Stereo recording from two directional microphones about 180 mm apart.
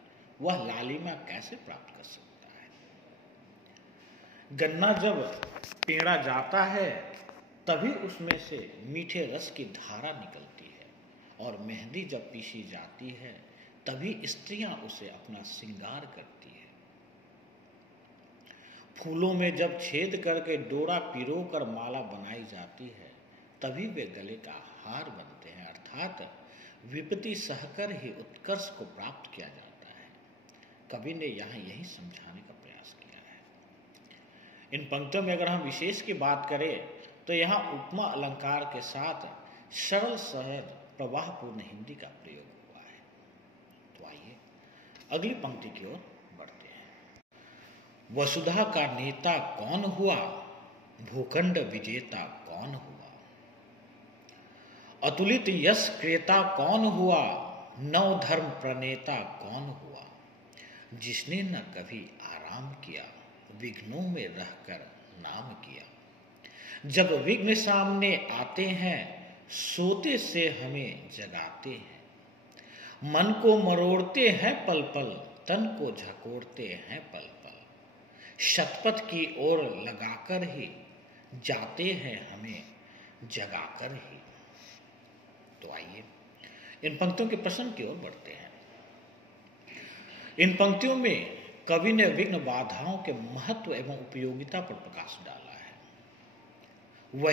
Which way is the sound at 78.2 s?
50° right (ahead or behind).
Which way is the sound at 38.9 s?
45° right (ahead or behind).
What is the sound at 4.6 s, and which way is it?
Speech, 50° right (ahead or behind).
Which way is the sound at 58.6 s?
50° right (ahead or behind).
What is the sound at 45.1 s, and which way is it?
A man's voice, 45° right (ahead or behind).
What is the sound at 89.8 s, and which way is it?
A man's voice, 50° right (ahead or behind).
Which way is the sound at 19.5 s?
45° right (ahead or behind).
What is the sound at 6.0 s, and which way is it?
A man's voice, 20° right (ahead or behind).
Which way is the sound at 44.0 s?
45° right (ahead or behind).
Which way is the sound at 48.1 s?
50° right (ahead or behind).